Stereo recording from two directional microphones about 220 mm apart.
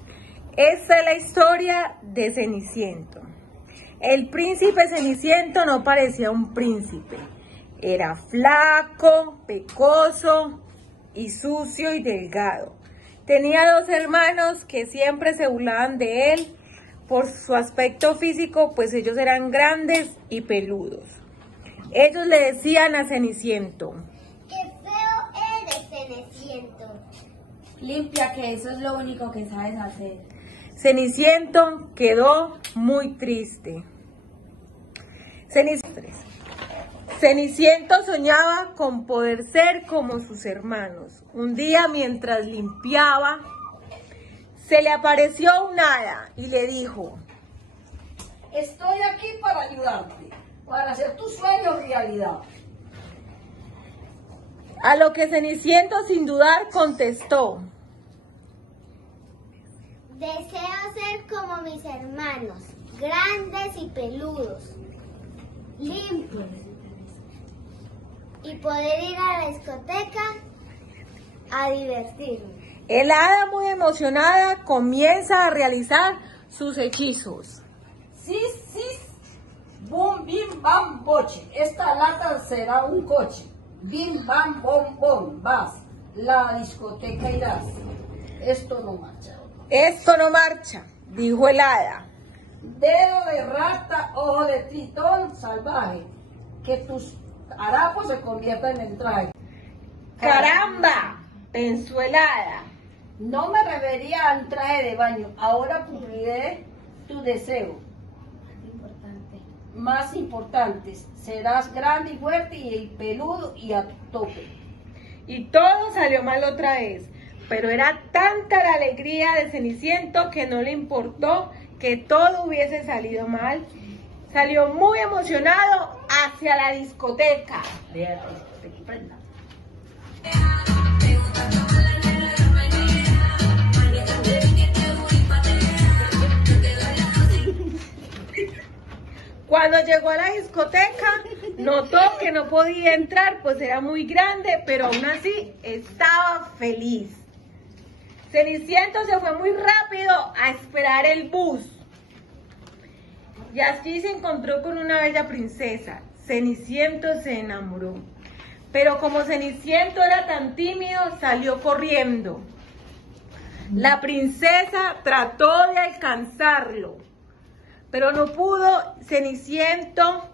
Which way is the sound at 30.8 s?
15° right (ahead or behind).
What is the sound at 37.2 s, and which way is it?
A woman's voice, 15° right (ahead or behind).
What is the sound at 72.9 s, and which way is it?
A woman's voice, 10° right (ahead or behind).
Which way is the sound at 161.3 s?
Centre (ahead or behind).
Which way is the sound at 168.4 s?
15° right (ahead or behind).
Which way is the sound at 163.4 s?
Centre (ahead or behind).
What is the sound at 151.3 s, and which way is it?
A woman's voice, 25° right (ahead or behind).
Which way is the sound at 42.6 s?
10° right (ahead or behind).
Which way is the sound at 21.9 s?
10° right (ahead or behind).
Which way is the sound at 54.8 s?
20° right (ahead or behind).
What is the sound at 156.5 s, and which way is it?
A woman's voice, centre (ahead or behind).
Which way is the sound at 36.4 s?
25° right (ahead or behind).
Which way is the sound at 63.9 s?
Centre (ahead or behind).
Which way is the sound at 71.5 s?
5° left (ahead or behind).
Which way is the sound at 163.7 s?
20° right (ahead or behind).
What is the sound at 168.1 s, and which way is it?
A woman's voice, centre (ahead or behind).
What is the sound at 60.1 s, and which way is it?
Child singing, centre (ahead or behind).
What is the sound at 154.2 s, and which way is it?
A woman's voice, 20° right (ahead or behind).